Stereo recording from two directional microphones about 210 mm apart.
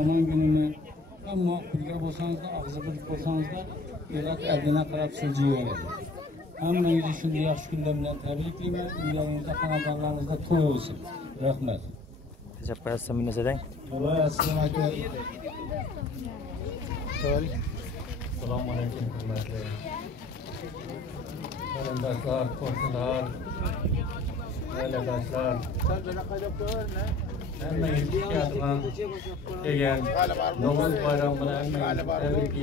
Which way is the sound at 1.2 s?
55° right (ahead or behind).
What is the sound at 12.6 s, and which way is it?
Speech, 10° left (ahead or behind).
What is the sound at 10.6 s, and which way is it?
A man's voice, 25° right (ahead or behind).